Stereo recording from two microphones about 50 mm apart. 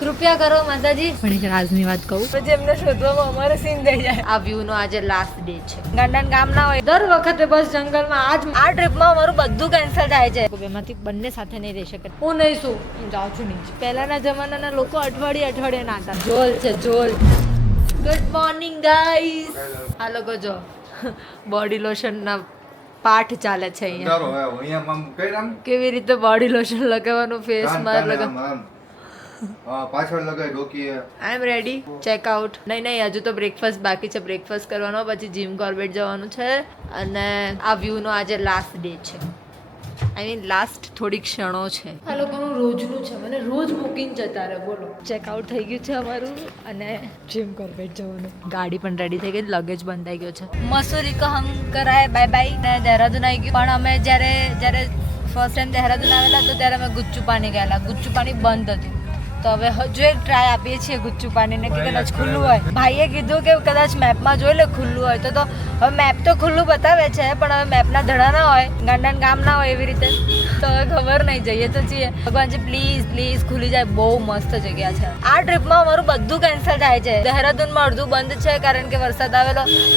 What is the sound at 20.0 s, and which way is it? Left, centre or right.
Speech, centre.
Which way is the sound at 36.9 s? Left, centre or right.
Centre.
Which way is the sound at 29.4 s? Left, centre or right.
Centre.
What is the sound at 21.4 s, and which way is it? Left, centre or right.
Speech, centre.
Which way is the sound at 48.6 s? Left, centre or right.
Centre.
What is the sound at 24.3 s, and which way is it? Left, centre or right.
Speech, centre.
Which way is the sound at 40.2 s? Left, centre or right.
Centre.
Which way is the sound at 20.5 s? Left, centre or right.
Left.